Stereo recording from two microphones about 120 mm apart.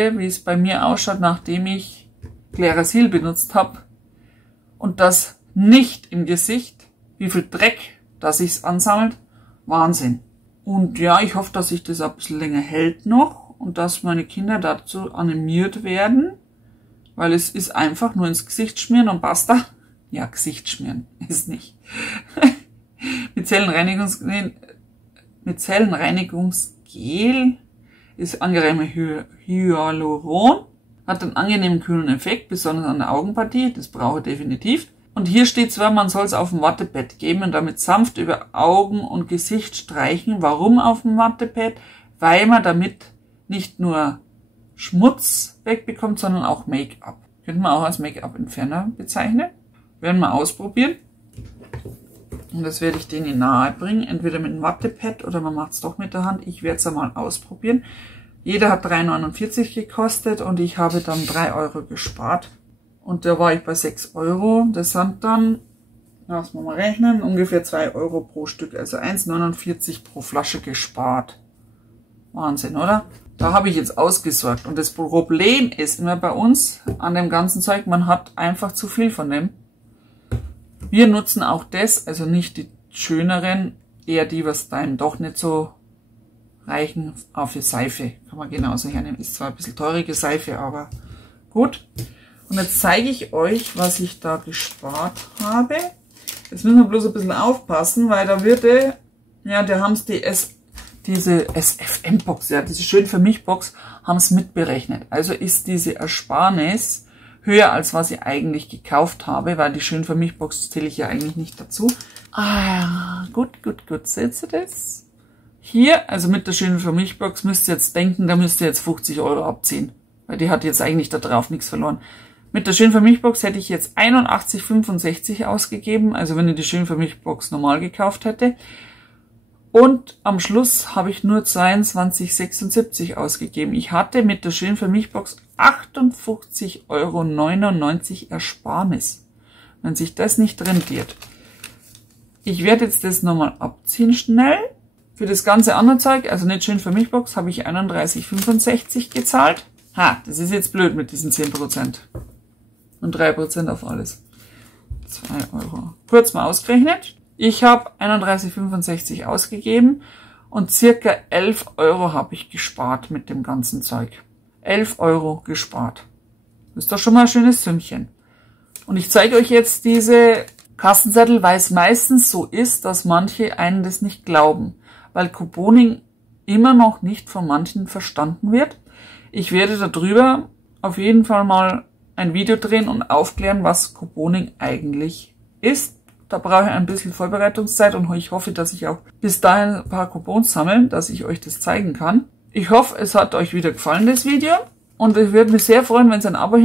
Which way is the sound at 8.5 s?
20° right (ahead or behind).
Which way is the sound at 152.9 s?
Centre (ahead or behind).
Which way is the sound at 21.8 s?
5° right (ahead or behind).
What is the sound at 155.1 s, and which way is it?
Speech, 5° right (ahead or behind).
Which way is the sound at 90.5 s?
15° right (ahead or behind).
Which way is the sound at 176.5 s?
15° right (ahead or behind).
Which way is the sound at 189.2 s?
5° right (ahead or behind).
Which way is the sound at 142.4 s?
10° right (ahead or behind).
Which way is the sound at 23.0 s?
5° right (ahead or behind).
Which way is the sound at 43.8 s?
5° right (ahead or behind).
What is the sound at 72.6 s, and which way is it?
Speech, 15° right (ahead or behind).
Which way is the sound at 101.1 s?
20° right (ahead or behind).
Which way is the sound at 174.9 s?
10° right (ahead or behind).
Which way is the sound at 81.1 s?
10° right (ahead or behind).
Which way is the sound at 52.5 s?
Centre (ahead or behind).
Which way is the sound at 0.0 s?
5° right (ahead or behind).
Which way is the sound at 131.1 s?
10° right (ahead or behind).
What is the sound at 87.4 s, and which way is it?
Speech, 15° right (ahead or behind).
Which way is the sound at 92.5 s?
Centre (ahead or behind).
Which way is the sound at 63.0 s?
5° left (ahead or behind).